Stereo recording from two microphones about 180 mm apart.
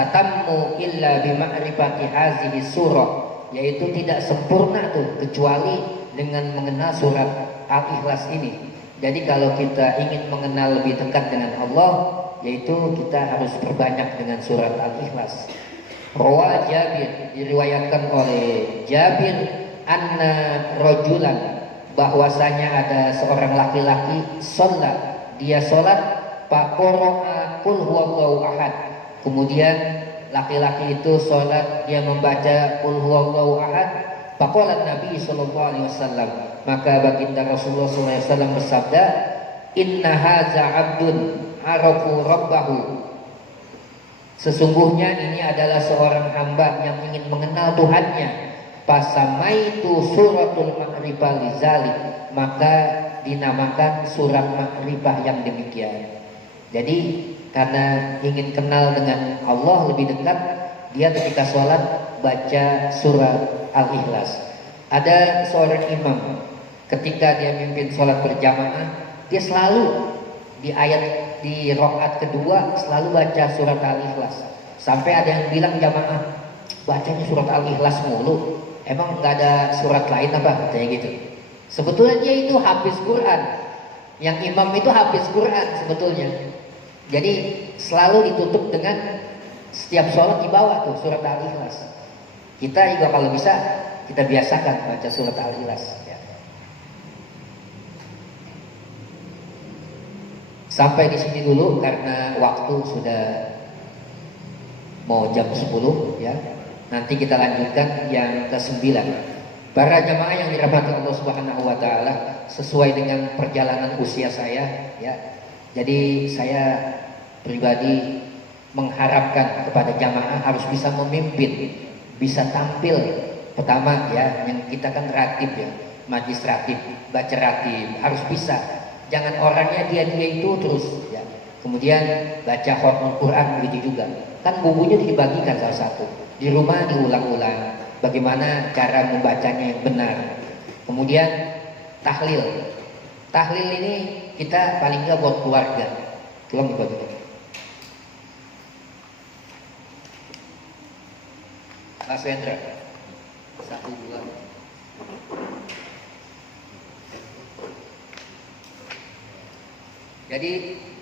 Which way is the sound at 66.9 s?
50° left (ahead or behind).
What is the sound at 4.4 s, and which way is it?
A man's voice, 50° left (ahead or behind).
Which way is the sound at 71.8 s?
50° left (ahead or behind).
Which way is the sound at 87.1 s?
50° left (ahead or behind).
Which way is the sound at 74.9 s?
50° left (ahead or behind).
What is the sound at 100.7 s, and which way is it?
A man's voice, 50° left (ahead or behind).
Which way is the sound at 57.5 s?
50° left (ahead or behind).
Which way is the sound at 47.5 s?
50° left (ahead or behind).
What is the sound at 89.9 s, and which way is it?
A woman's voice, 45° left (ahead or behind).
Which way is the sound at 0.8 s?
50° left (ahead or behind).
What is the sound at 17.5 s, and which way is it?
A man's voice, 50° left (ahead or behind).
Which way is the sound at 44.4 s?
50° left (ahead or behind).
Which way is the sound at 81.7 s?
45° left (ahead or behind).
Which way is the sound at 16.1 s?
45° left (ahead or behind).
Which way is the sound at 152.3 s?
50° left (ahead or behind).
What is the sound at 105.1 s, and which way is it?
A man's voice, 50° left (ahead or behind).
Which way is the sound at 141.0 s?
50° left (ahead or behind).